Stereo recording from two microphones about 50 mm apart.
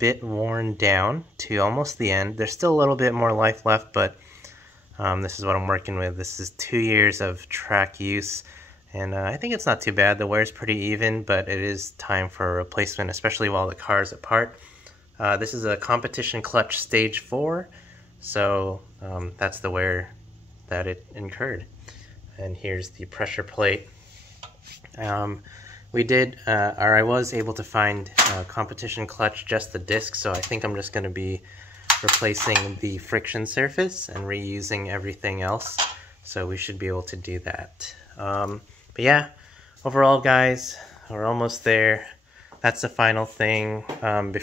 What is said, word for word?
bit worn down to almost the end. There's still a little bit more life left, but um, this is what I'm working with. This is two years of track use, and uh, I think it's not too bad. The wear is pretty even, but it is time for a replacement, especially while the car is apart. Uh, this is a competition clutch stage four, so um, that's the wear that it incurred. And here's the pressure plate. Um, we did, uh, or I was able to find uh, competition clutch, just the disc, so I think I'm just going to be replacing the friction surface and reusing everything else, so we should be able to do that. Um, but yeah, overall guys, we're almost there. That's the final thing. Um,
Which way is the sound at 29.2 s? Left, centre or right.
Right.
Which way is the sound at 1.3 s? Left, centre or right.
Right.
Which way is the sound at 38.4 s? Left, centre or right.
Centre.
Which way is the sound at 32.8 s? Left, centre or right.
Right.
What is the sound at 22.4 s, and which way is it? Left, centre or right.
Speech, centre.